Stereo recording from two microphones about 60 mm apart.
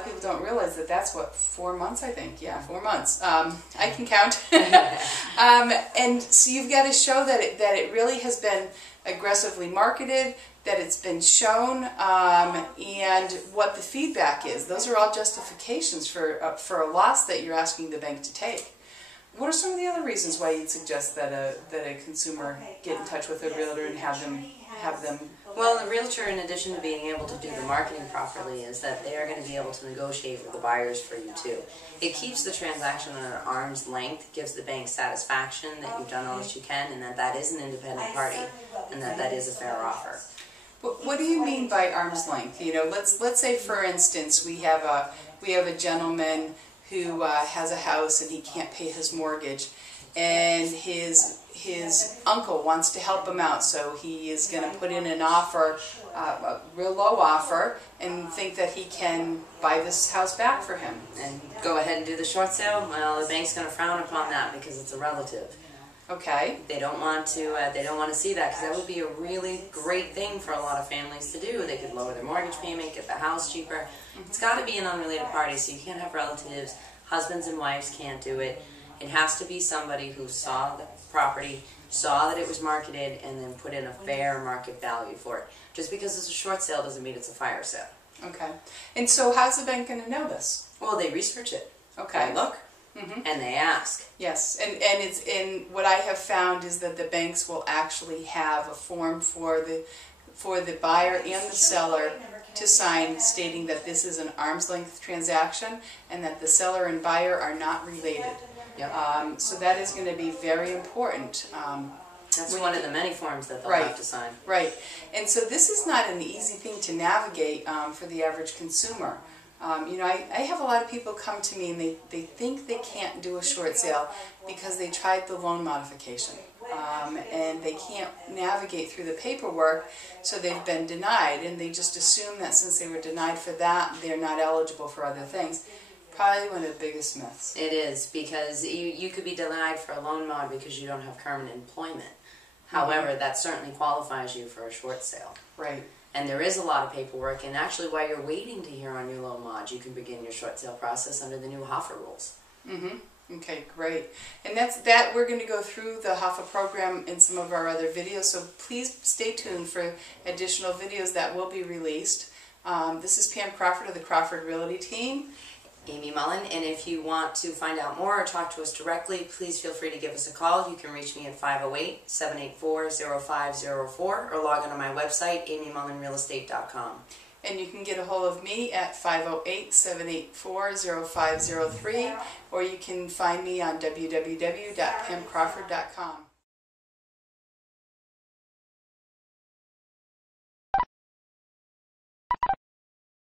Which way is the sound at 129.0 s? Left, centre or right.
Centre.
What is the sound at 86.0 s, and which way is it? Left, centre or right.
A woman's voice, centre.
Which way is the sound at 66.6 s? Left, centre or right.
Centre.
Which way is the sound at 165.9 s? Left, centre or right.
Centre.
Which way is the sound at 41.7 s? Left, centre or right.
Centre.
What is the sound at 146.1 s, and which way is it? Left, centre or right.
Speech, centre.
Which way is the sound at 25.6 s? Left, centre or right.
Centre.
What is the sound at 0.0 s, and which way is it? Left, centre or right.
Speech, centre.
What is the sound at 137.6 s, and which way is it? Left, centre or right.
Speech, centre.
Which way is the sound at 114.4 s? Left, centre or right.
Centre.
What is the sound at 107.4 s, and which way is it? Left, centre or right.
A woman's voice, centre.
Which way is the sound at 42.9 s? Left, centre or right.
Centre.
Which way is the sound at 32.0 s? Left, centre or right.
Centre.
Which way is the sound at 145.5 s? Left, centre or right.
Centre.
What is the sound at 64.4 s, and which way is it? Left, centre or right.
Speech, centre.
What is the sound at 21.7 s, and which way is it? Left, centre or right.
Speech, centre.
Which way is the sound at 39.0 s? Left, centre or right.
Centre.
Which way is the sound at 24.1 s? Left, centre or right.
Centre.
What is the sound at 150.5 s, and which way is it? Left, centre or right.
Speech, centre.